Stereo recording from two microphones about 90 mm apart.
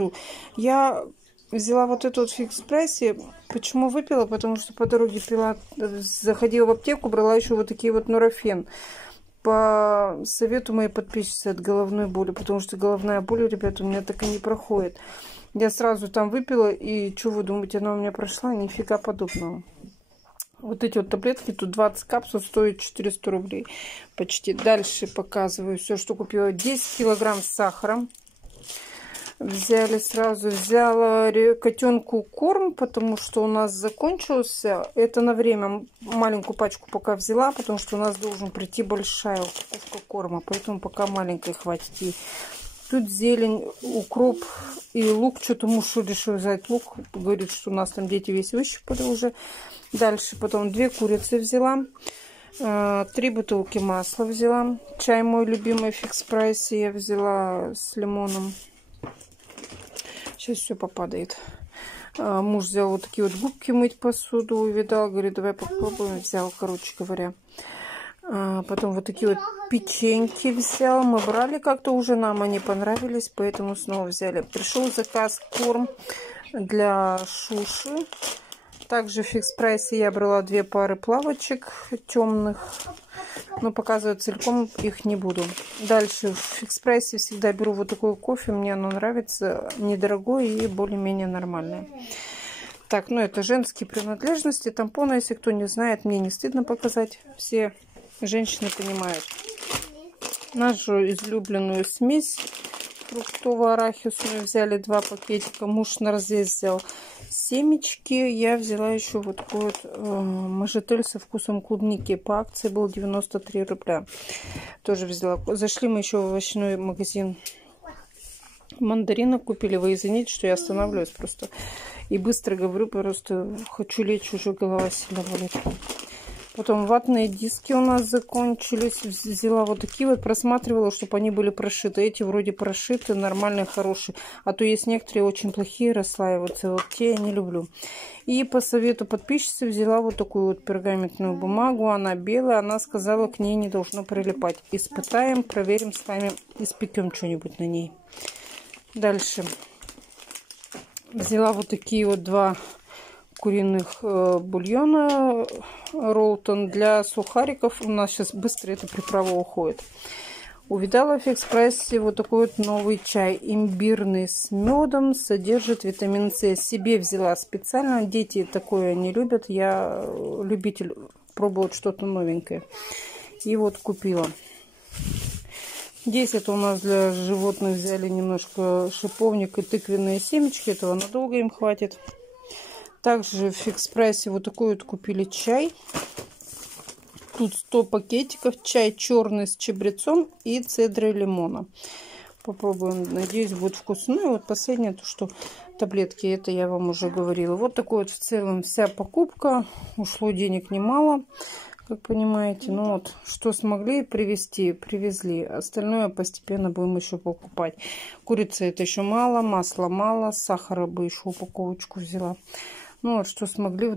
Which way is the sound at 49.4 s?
25° left (ahead or behind).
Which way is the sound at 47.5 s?
20° left (ahead or behind).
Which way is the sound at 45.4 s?
30° left (ahead or behind).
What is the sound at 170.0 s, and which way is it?
Speech, 10° left (ahead or behind).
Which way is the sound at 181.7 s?
25° right (ahead or behind).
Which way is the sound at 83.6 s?
15° left (ahead or behind).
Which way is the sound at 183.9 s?
Centre (ahead or behind).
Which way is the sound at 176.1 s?
20° left (ahead or behind).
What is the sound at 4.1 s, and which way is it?
Speech, 25° left (ahead or behind).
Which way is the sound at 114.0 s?
5° left (ahead or behind).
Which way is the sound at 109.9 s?
25° left (ahead or behind).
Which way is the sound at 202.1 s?
45° left (ahead or behind).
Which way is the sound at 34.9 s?
30° left (ahead or behind).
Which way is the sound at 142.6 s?
20° left (ahead or behind).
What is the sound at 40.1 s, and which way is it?
Speech, 15° left (ahead or behind).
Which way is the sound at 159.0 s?
Centre (ahead or behind).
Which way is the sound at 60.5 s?
15° left (ahead or behind).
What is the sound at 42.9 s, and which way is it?
Speech, 20° left (ahead or behind).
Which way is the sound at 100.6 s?
15° left (ahead or behind).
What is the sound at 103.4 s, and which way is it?
Speech, 15° left (ahead or behind).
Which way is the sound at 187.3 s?
Centre (ahead or behind).